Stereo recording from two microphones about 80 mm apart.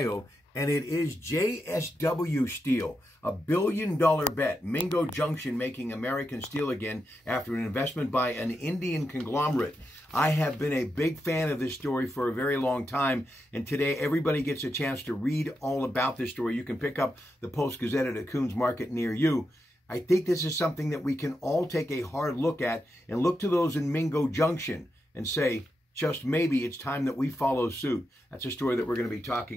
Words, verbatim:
and it is J S W Steel, a billion dollar bet. Mingo Junction making American steel again after an investment by an Indian conglomerate. I have been a big fan of this story for a very long time, and today everybody gets a chance to read all about this story. You can pick up the Post-Gazette at a Koons Market near you. I think this is something that we can all take a hard look at and look to those in Mingo Junction and say, just maybe it's time that we follow suit. That's a story that we're going to be talking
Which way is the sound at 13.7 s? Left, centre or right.
Left.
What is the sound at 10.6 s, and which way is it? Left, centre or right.
Speech, left.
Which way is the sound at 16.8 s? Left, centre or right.
Left.